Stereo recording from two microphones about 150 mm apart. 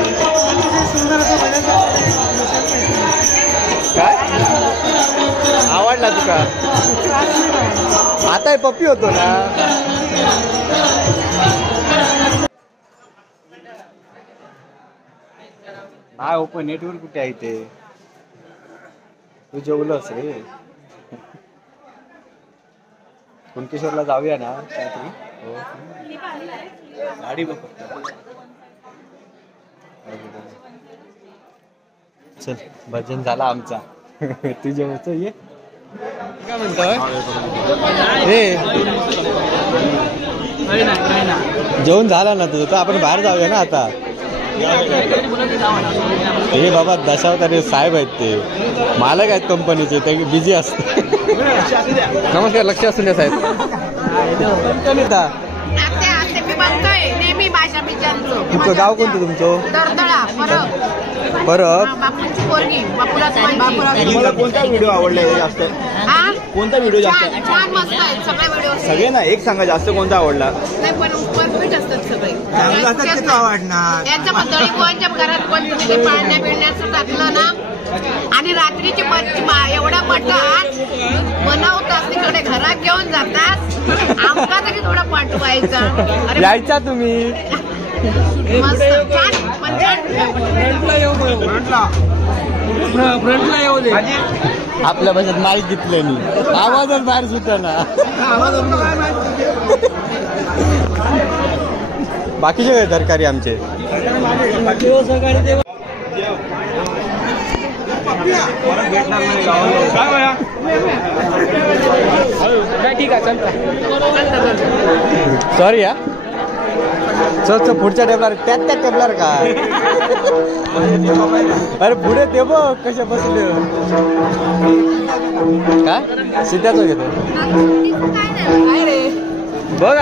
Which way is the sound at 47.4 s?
25° right (ahead or behind).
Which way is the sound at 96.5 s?
35° left (ahead or behind).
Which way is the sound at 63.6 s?
15° left (ahead or behind).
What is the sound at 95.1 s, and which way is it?
A man's voice, 25° left (ahead or behind).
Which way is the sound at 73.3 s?
25° right (ahead or behind).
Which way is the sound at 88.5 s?
15° right (ahead or behind).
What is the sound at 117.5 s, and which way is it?
Speech, 25° right (ahead or behind).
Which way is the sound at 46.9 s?
45° right (ahead or behind).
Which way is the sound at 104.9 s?
60° left (ahead or behind).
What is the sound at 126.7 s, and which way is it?
Speech, 25° right (ahead or behind).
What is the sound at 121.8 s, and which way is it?
A man's voice, 30° right (ahead or behind).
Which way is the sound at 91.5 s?
10° left (ahead or behind).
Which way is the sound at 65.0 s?
20° left (ahead or behind).